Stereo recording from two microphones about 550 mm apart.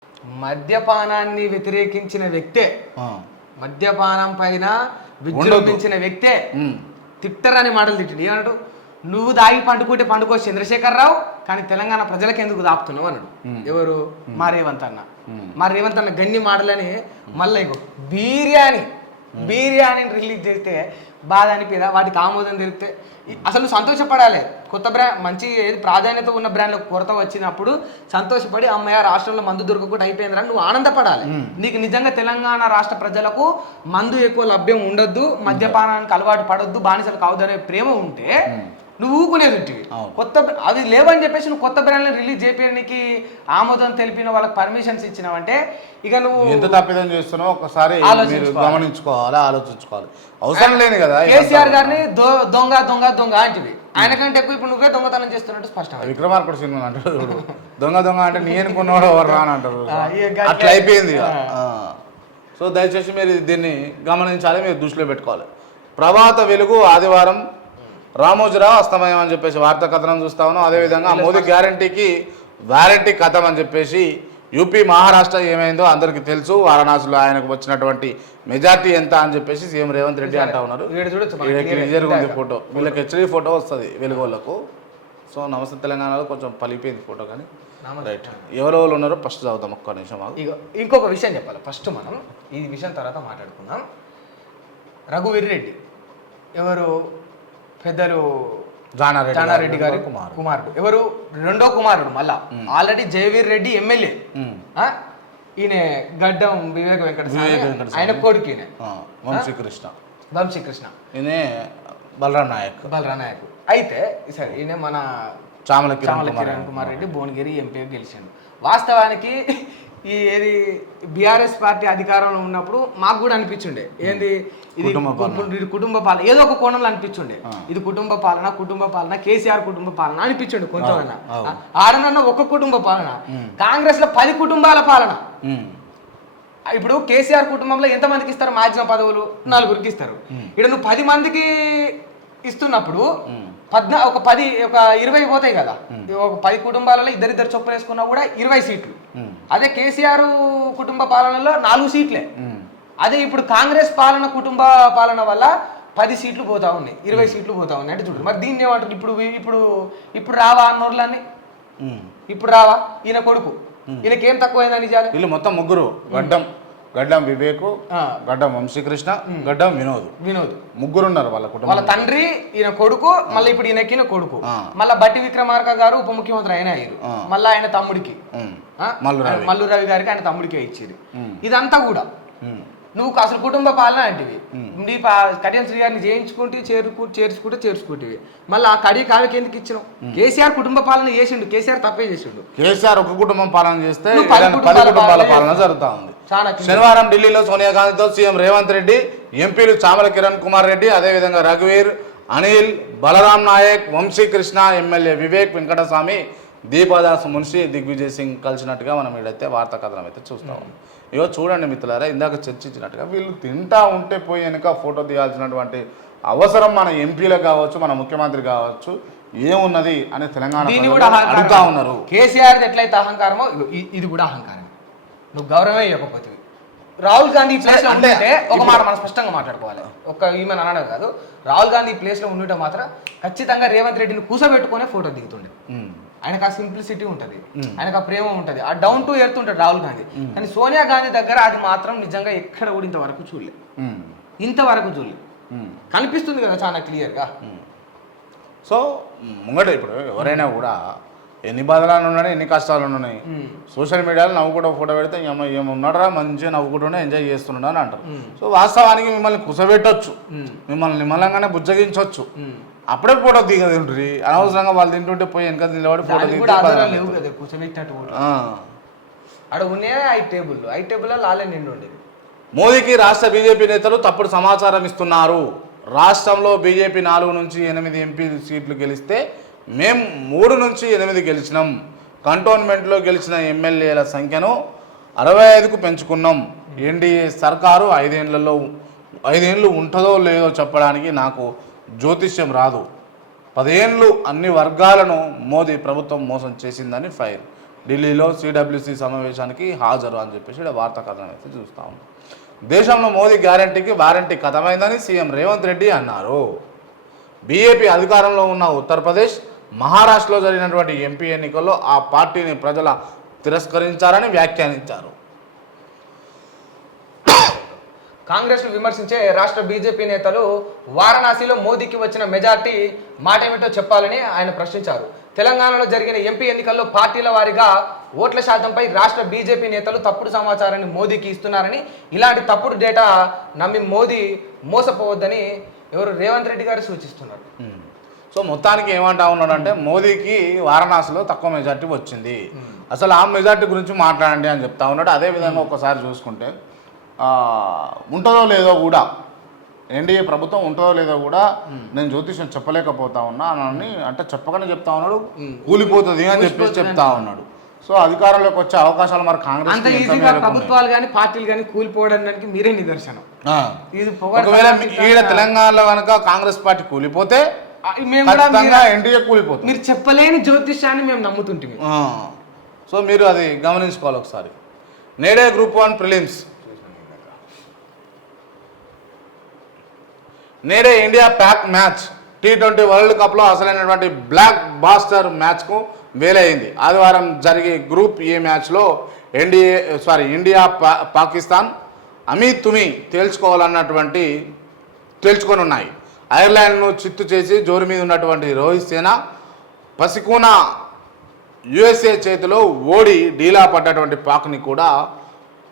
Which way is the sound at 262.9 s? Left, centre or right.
Right.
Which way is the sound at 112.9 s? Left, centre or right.
Left.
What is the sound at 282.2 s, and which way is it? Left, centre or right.
A man's voice, right.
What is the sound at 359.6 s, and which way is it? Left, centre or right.
A man's voice, left.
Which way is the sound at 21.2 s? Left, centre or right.
Left.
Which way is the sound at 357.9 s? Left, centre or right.
Right.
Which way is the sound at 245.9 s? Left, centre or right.
Left.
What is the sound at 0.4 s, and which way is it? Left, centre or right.
A man's voice, left.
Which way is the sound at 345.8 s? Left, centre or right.
Right.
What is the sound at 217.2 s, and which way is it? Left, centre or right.
A man's voice, right.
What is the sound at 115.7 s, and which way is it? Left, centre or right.
A man's voice, right.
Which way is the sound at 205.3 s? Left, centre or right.
Right.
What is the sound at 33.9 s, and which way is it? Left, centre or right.
A man's voice, left.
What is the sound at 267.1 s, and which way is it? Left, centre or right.
Speech, left.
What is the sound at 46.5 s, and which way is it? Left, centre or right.
A man's voice, right.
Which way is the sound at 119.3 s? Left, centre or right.
Left.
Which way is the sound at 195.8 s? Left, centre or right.
Right.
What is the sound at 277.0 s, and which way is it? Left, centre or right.
A man's voice, right.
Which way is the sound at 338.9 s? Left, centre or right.
Right.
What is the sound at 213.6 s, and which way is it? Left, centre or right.
A man's voice, right.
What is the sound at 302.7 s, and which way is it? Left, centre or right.
A man's voice, right.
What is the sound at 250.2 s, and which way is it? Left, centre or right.
A man's voice, right.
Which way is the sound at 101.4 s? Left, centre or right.
Left.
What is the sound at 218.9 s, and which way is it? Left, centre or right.
A man's voice, right.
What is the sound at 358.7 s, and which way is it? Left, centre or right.
A man's voice, right.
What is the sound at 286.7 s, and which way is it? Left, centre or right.
A man's voice, right.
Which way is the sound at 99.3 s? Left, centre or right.
Left.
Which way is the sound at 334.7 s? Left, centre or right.
Left.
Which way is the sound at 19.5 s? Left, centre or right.
Left.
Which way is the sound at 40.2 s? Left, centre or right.
Left.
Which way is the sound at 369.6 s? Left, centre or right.
Left.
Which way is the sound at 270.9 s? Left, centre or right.
Left.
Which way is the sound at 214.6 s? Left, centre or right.
Right.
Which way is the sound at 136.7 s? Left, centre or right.
Left.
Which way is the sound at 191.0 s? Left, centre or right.
Left.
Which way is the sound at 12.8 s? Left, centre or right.
Left.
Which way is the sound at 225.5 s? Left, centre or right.
Left.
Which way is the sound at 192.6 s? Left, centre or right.
Right.